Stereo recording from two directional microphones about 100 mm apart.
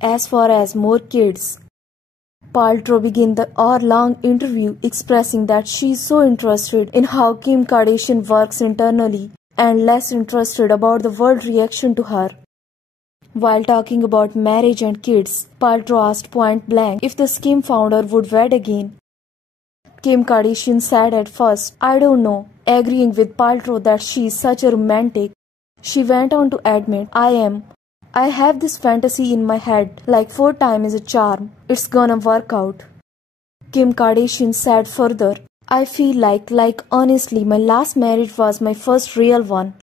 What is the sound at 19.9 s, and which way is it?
A woman's voice, 40° left (ahead or behind).